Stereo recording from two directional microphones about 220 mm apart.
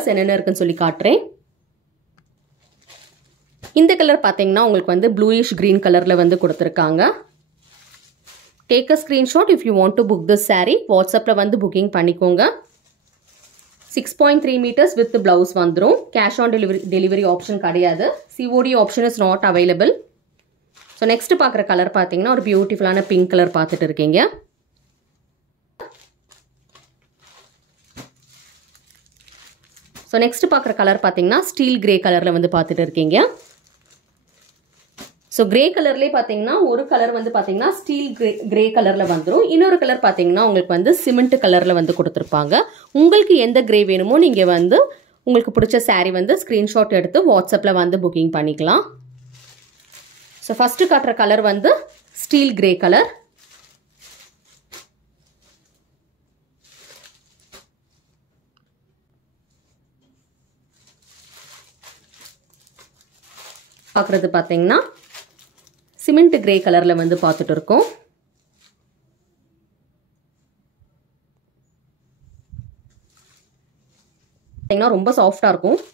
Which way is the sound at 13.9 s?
45° right (ahead or behind).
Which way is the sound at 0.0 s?
40° right (ahead or behind).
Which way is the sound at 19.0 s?
40° right (ahead or behind).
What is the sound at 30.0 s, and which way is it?
Speech, 50° right (ahead or behind).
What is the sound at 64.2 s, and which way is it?
Speech, 50° right (ahead or behind).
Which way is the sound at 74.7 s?
50° right (ahead or behind).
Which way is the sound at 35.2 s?
35° right (ahead or behind).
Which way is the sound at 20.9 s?
50° right (ahead or behind).